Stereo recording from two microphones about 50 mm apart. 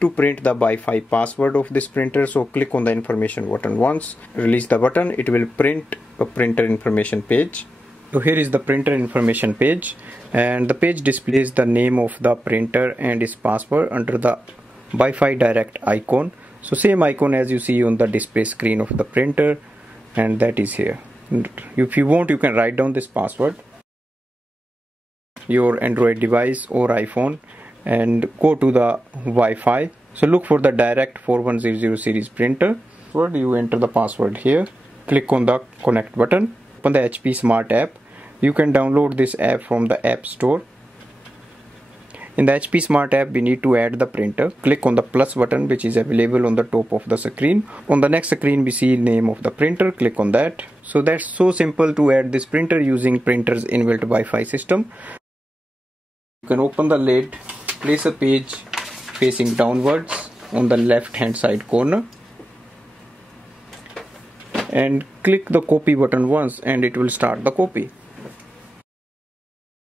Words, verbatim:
to print the Wi-Fi password of this printer. So click on the information button once, release the button, it will print a printer information page. So here is the printer information page, and the page displays the name of the printer and its password under the Wi-Fi Direct icon. So same icon as you see on the display screen of the printer, and that is here. If you want, you can write down this password, your Android device or iPhone, and go to the Wi-Fi. So look for the Direct forty-one hundred series printer. You enter the password here, click on the connect button, open the H P Smart app. You can download this app from the App Store. In the H P Smart app, we need to add the printer. Click on the plus button which is available on the top of the screen. On the next screen we see name of the printer. Click on that. So that's so simple to add this printer using printer's inbuilt Wi-Fi system. You can open the lid, place a page facing downwards on the left hand side corner, and click the copy button once and it will start the copy.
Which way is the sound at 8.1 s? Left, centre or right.
Right.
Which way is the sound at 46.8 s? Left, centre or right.
Right.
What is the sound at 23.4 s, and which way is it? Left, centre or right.
Speech, right.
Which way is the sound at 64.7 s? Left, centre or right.
Right.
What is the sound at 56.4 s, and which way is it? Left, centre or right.
Speech, right.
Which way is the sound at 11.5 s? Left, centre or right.
Right.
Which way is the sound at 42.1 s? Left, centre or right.
Right.